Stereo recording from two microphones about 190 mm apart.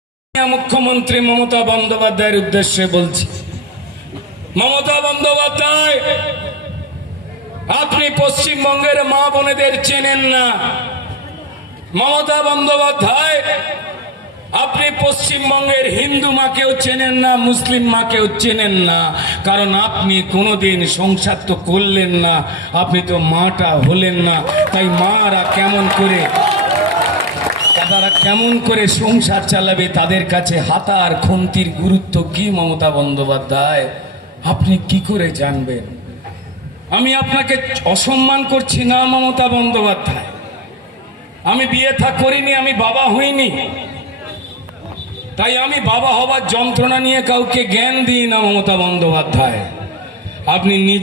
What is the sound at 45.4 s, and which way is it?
A man's voice, 70° right (ahead or behind).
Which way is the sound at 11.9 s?
70° right (ahead or behind).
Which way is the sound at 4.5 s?
60° right (ahead or behind).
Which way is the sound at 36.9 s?
65° right (ahead or behind).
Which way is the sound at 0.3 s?
65° right (ahead or behind).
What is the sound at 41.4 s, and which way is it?
A man's voice, 70° right (ahead or behind).